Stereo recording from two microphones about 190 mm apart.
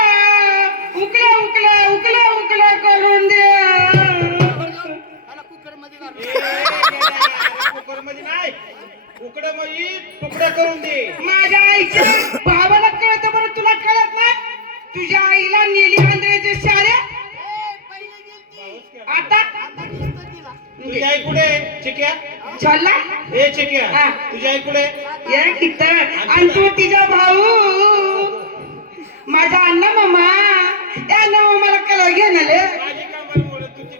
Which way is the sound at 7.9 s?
55° right (ahead or behind).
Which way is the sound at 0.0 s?
50° right (ahead or behind).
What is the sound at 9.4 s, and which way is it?
Music, 50° right (ahead or behind).